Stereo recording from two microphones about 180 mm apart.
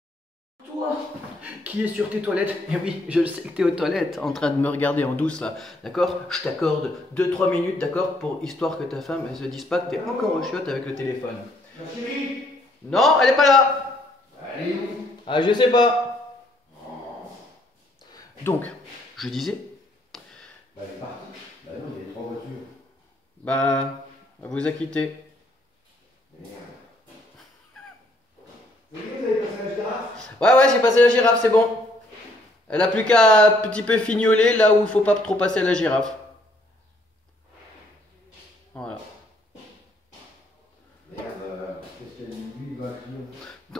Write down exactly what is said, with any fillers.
Toi qui es sur tes toilettes, et oui, je sais que tu es aux toilettes en train de me regarder en douce là, d'accord? Je t'accorde deux trois minutes, d'accord? Pour histoire que ta femme elle se dise pas que tu es encore au chiotte avec le téléphone. Ma chérie? Non, elle est pas là. Elle est où? Ah, je sais pas. Oh. Donc, je disais. Bah, elle est partie. Bah, non, il y a trois voitures. Bah, elle vous a quitté. Merde. Vous avez passé la girafe? Ouais, ouais, j'ai passé la girafe, c'est bon. Elle a plus qu'à un petit peu fignoler là où il faut pas trop passer la girafe. Voilà. Merde, qu'est-ce qu'il y a de lui, il va crier.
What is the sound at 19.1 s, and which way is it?
Speech, centre (ahead or behind).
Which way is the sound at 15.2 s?
25° left (ahead or behind).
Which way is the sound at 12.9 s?
Centre (ahead or behind).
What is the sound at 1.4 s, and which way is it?
A man's voice, 10° right (ahead or behind).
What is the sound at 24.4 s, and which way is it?
Speech, 5° left (ahead or behind).